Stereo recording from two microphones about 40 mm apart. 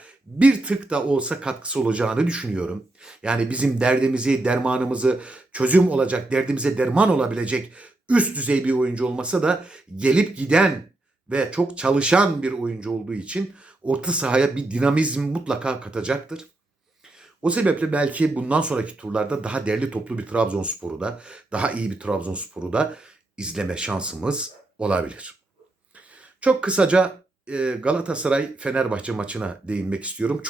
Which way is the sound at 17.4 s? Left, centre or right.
Right.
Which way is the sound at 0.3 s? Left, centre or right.
Right.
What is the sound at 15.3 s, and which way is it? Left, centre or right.
Speech, right.